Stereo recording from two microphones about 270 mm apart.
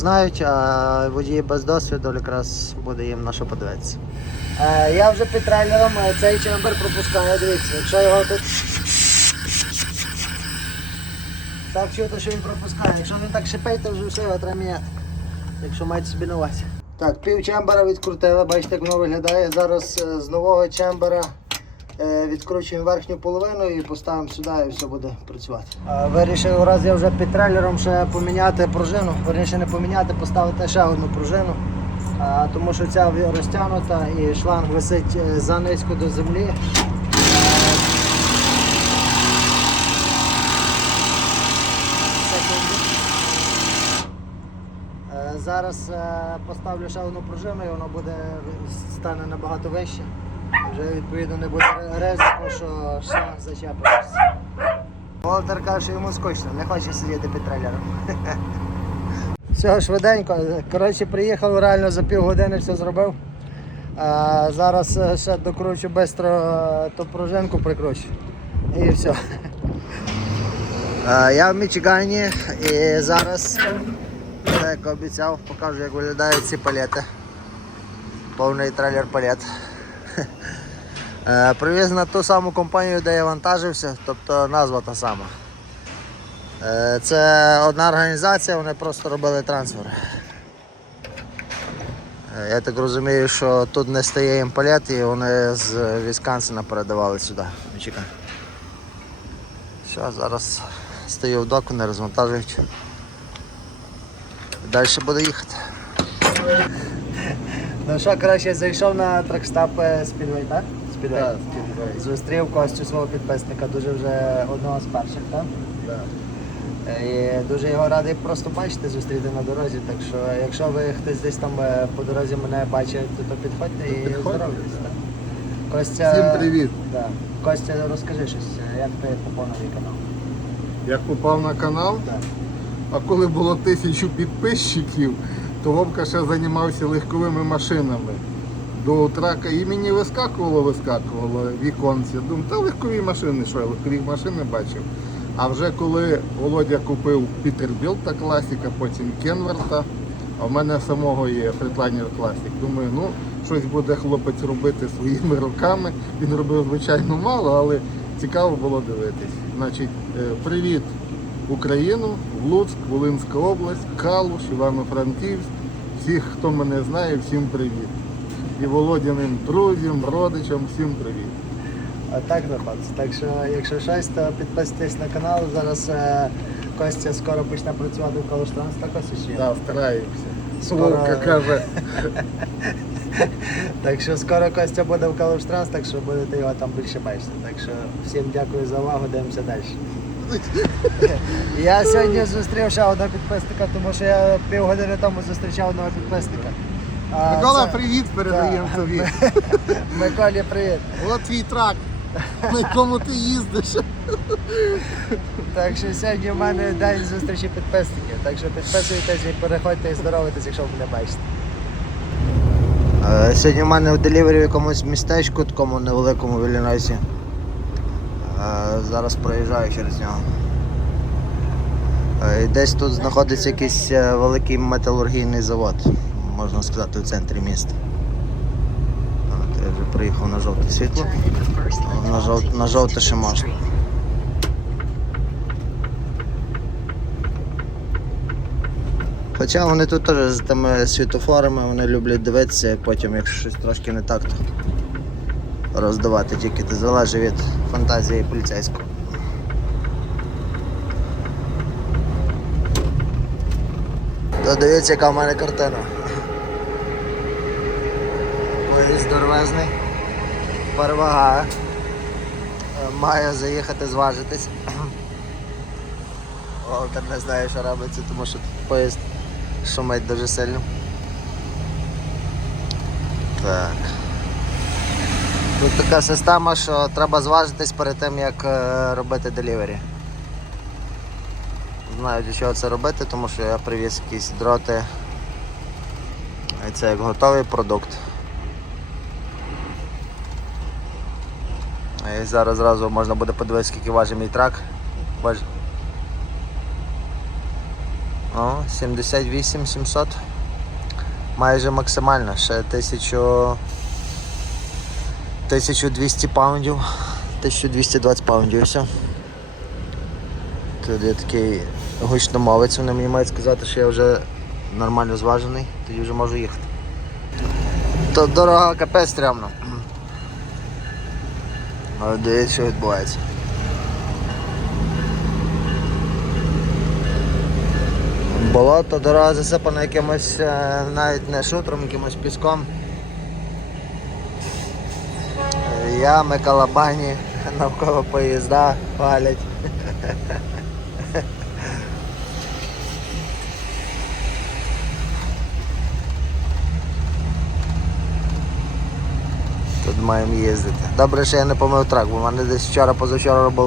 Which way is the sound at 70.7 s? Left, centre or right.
Right.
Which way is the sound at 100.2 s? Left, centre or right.
Centre.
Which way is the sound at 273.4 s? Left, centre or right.
Centre.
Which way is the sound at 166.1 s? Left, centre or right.
Centre.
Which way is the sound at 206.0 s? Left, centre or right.
Centre.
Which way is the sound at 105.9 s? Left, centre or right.
Right.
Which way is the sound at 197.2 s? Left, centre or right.
Centre.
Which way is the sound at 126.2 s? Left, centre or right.
Centre.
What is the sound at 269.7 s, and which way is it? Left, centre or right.
Speech, centre.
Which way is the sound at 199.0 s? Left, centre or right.
Centre.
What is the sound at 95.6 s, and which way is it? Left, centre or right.
Speech, centre.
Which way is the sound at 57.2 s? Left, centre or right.
Centre.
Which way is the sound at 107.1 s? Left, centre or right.
Centre.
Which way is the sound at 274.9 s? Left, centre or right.
Right.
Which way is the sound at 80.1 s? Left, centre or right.
Centre.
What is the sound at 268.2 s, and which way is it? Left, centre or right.
Speech, right.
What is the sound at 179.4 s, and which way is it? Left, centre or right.
Speech, centre.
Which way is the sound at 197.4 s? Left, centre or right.
Centre.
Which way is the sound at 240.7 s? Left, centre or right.
Centre.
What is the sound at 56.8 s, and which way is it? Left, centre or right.
Speech, centre.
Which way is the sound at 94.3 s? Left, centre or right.
Centre.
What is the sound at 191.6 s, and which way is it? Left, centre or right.
Speech, centre.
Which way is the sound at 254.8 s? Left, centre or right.
Centre.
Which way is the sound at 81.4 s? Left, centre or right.
Centre.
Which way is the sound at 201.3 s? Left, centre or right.
Centre.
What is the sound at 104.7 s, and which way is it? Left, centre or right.
Speech, centre.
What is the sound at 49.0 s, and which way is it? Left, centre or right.
Speech, centre.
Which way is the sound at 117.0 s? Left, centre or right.
Right.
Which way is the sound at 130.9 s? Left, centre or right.
Centre.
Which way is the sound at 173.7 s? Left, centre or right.
Centre.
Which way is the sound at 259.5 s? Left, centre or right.
Right.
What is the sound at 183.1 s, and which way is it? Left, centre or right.
Speech, centre.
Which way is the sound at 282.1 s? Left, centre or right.
Centre.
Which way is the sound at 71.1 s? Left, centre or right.
Centre.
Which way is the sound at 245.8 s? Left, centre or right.
Centre.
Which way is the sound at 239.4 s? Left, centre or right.
Centre.